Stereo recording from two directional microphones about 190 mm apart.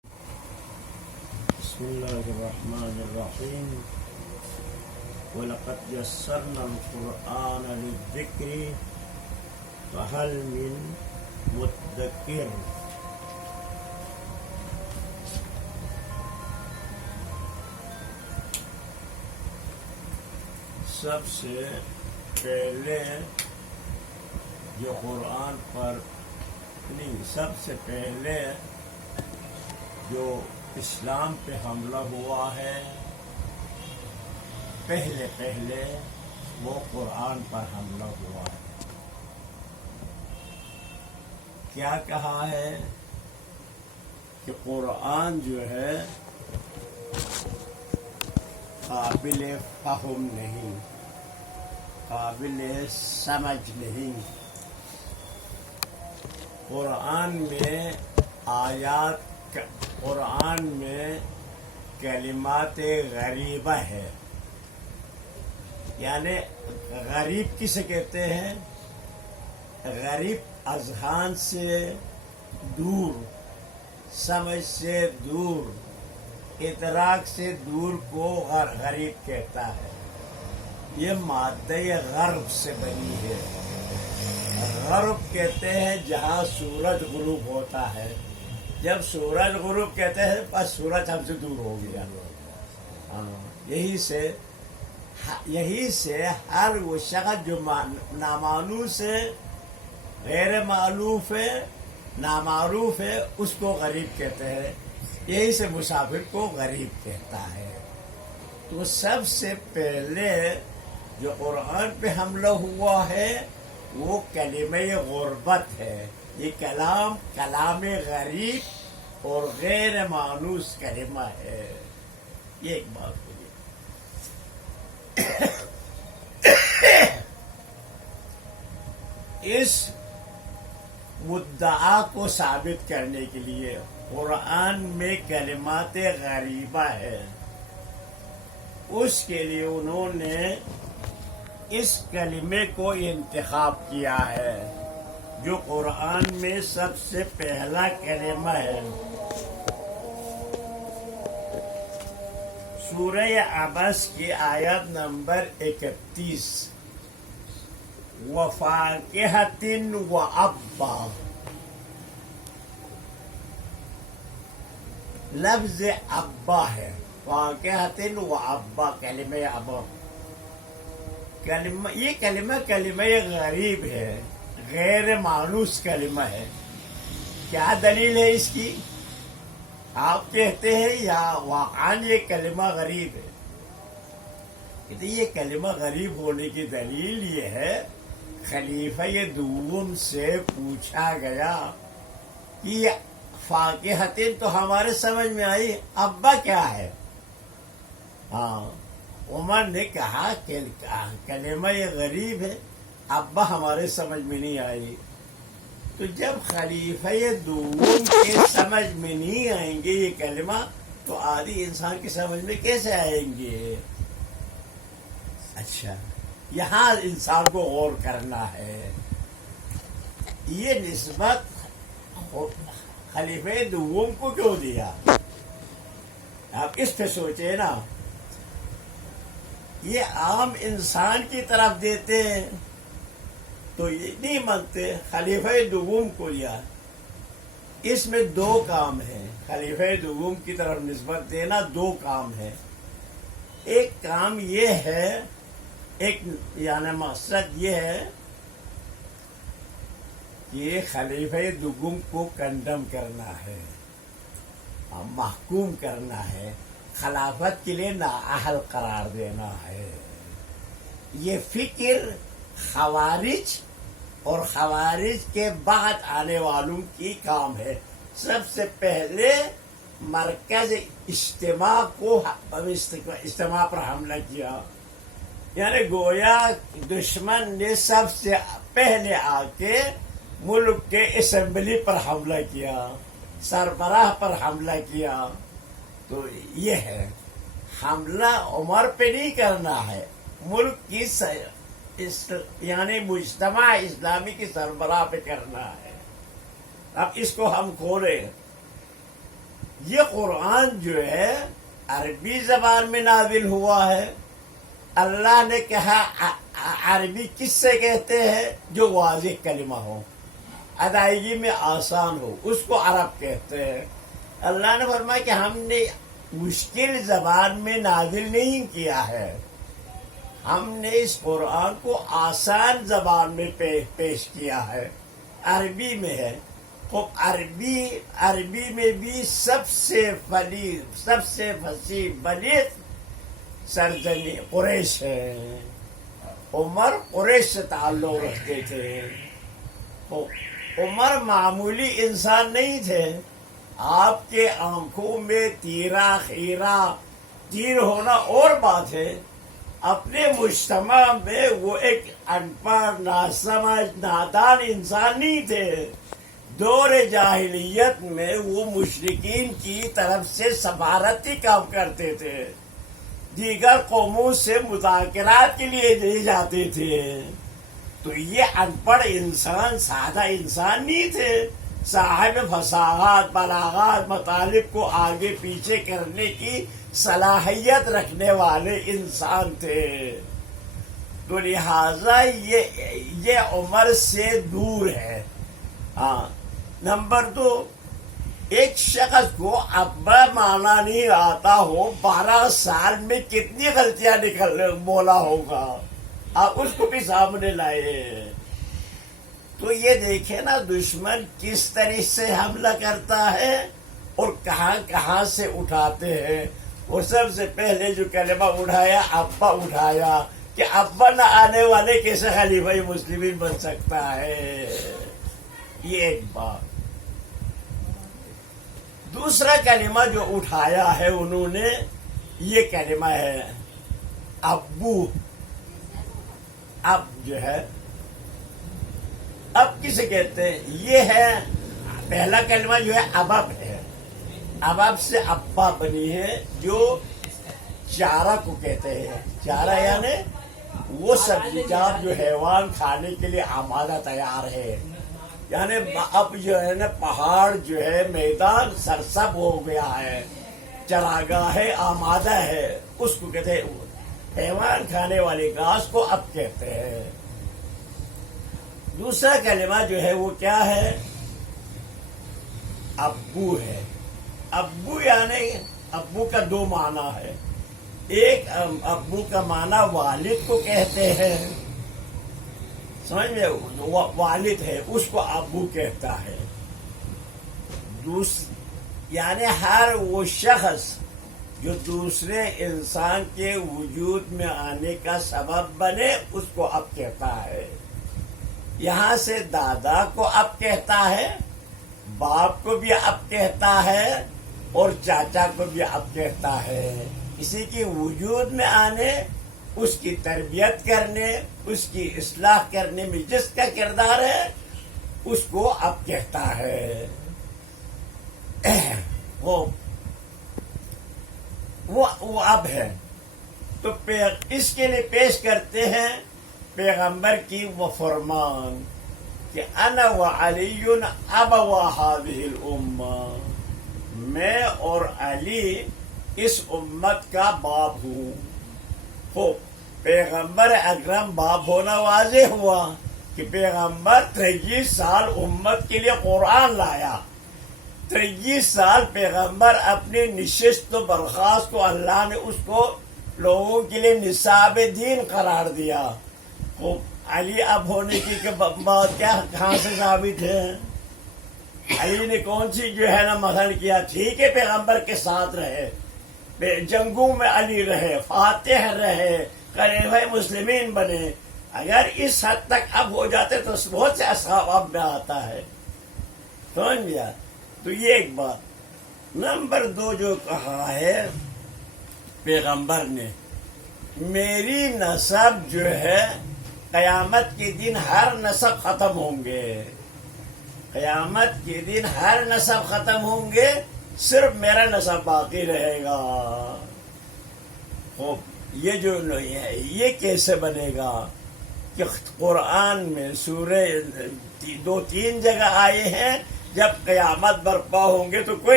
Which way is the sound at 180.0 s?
20° right (ahead or behind).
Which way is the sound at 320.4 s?
15° right (ahead or behind).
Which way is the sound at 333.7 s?
20° right (ahead or behind).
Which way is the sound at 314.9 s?
15° right (ahead or behind).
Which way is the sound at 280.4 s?
20° right (ahead or behind).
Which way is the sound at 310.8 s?
20° right (ahead or behind).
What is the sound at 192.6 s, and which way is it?
A man's voice, 15° right (ahead or behind).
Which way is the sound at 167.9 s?
20° right (ahead or behind).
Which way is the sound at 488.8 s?
15° right (ahead or behind).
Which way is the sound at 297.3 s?
15° right (ahead or behind).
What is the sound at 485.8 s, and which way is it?
Speech, 15° right (ahead or behind).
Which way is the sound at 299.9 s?
20° right (ahead or behind).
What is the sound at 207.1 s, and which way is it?
A man's voice, 15° right (ahead or behind).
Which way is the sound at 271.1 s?
15° right (ahead or behind).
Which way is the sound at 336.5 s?
15° right (ahead or behind).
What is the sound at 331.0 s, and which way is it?
Speech, 15° right (ahead or behind).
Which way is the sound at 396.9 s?
15° right (ahead or behind).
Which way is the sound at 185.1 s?
20° right (ahead or behind).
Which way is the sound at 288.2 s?
15° right (ahead or behind).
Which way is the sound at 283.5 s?
15° right (ahead or behind).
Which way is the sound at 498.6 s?
15° right (ahead or behind).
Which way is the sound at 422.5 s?
15° right (ahead or behind).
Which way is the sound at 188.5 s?
20° right (ahead or behind).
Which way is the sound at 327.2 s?
15° right (ahead or behind).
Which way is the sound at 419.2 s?
15° right (ahead or behind).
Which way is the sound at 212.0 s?
15° right (ahead or behind).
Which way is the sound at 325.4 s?
20° right (ahead or behind).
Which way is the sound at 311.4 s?
20° right (ahead or behind).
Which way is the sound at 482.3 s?
15° right (ahead or behind).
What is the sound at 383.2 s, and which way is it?
A man's voice, 15° right (ahead or behind).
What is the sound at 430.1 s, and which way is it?
A man's voice, 20° right (ahead or behind).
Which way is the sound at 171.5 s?
20° right (ahead or behind).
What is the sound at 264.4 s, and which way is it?
Speech, 15° right (ahead or behind).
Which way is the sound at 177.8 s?
20° right (ahead or behind).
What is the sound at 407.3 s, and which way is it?
A man's voice, 15° right (ahead or behind).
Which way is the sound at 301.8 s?
15° right (ahead or behind).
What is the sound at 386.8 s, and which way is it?
A man's voice, 15° right (ahead or behind).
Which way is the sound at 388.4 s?
15° right (ahead or behind).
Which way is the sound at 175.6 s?
20° right (ahead or behind).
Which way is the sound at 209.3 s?
15° right (ahead or behind).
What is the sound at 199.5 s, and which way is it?
A man's voice, 20° right (ahead or behind).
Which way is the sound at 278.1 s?
15° right (ahead or behind).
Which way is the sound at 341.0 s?
20° right (ahead or behind).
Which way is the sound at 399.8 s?
15° right (ahead or behind).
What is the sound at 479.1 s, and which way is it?
Speech, 15° right (ahead or behind).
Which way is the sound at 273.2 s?
15° right (ahead or behind).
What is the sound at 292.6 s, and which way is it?
Speech, 15° right (ahead or behind).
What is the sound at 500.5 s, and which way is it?
Speech, 15° right (ahead or behind).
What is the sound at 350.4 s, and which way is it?
Speech, 15° right (ahead or behind).